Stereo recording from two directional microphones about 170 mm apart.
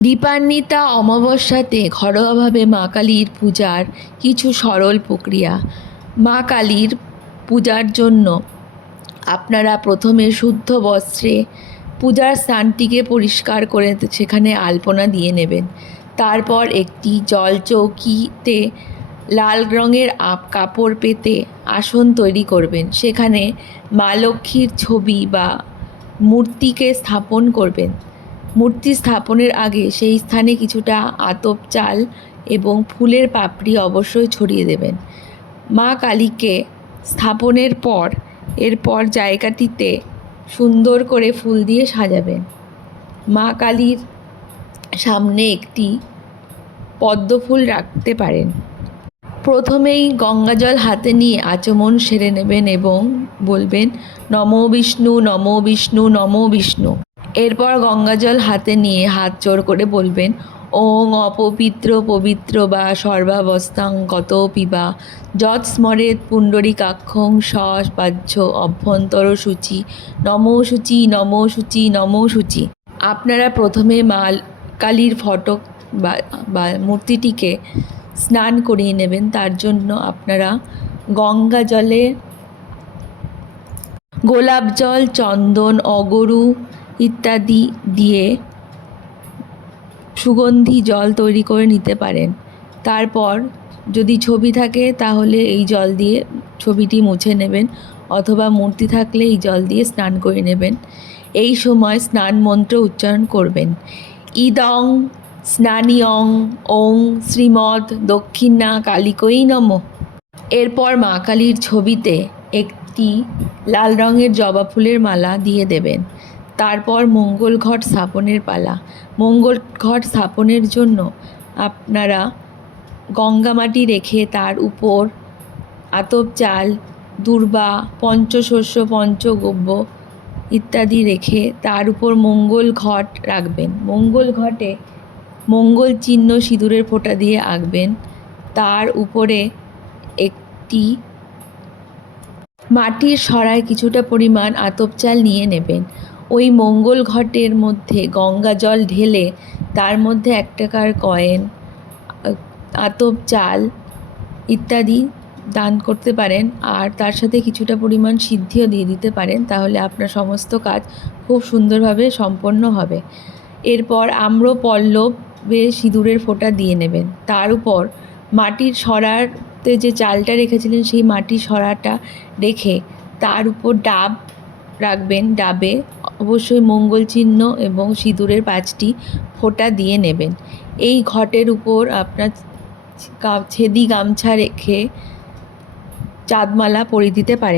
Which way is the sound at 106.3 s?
40° left (ahead or behind).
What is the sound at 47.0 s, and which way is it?
Speech, 40° left (ahead or behind).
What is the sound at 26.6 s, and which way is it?
Speech, 50° left (ahead or behind).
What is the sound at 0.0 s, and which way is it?
A woman's voice, 60° left (ahead or behind).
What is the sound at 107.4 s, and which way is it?
A woman's voice, 45° left (ahead or behind).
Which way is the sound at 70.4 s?
45° left (ahead or behind).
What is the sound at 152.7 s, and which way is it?
A woman's voice, 45° left (ahead or behind).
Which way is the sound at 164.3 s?
40° left (ahead or behind).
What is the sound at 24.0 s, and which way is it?
Speech, 50° left (ahead or behind).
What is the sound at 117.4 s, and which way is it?
A woman's voice, 50° left (ahead or behind).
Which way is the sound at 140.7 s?
50° left (ahead or behind).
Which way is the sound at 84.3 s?
60° left (ahead or behind).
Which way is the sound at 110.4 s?
60° left (ahead or behind).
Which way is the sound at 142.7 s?
50° left (ahead or behind).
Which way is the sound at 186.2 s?
45° left (ahead or behind).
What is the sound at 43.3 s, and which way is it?
Speech, 50° left (ahead or behind).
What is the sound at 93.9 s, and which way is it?
A woman's voice, 50° left (ahead or behind).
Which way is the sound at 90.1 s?
50° left (ahead or behind).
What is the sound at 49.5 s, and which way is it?
Speech, 50° left (ahead or behind).